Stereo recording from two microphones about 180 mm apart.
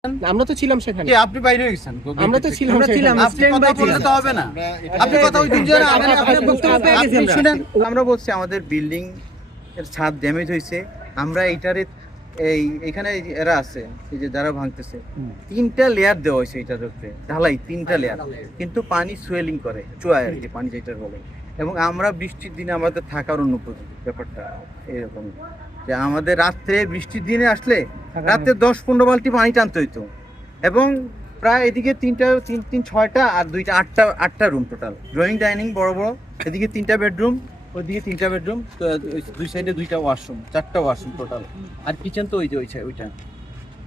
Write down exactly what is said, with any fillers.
আমরা তো ছিলাম সেখানে। কি আপনি বাইরে হয়ে গেছেন? আমরা তো ছিলাম আমরা ছিলাম আপনি কথা বলতে তো হবে না। আপনি কথা ওই দিন যারা আপনি আপনি বক্তব্য পেয়ে গেছেন শুনেন। আমরা বলছি আমাদের বিল্ডিং এর ছাদ ড্যামেজ হইছে, আমরা এটারে এই এখানে এরা আছে এই যে যারা ভাঙতেছে তিনটা লেয়ার দেওয়া হয়েছে এটার উপরে ঢালাই তিনটা লেয়ার, কিন্তু পানি সুয়েলিং করে চুয়ায় আর কি পানি যেটা বলে। এবং আমরা বৃষ্টির দিনে আমাদের থাকার অনুপযোগী ব্যাপারটা এরকম যে আমাদের রাত্রে বৃষ্টির দিনে আসলে রাতে দশ পনেরো বালতি পানি টানতে হইতো। এবং প্রায় এদিকে তিনটা তিন তিন ছয়টা আর দুইটা আটটা আটটা রুম টোটাল, ড্রয়িং ডাইনিং বড় বড়, এদিকে তিনটা বেডরুম ওইদিকে তিনটা বেডরুম, দুই সাইডে দুইটা ওয়াশরুম, চারটা ওয়াশরুম টোটাল। আর কিচেন তো ওই যে ওই ওইটা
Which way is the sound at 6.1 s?
60° right (ahead or behind).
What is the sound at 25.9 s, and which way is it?
Speech, 5° right (ahead or behind).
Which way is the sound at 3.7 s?
Centre (ahead or behind).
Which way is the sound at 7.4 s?
Centre (ahead or behind).